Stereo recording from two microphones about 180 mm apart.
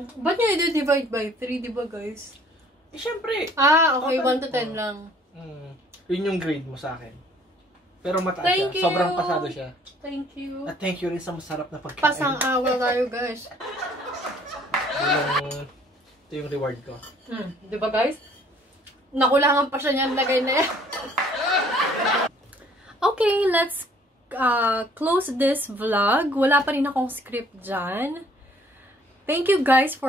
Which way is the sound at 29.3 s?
10° right (ahead or behind).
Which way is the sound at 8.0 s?
10° right (ahead or behind).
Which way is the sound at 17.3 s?
10° right (ahead or behind).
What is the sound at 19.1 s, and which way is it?
Speech, 10° right (ahead or behind).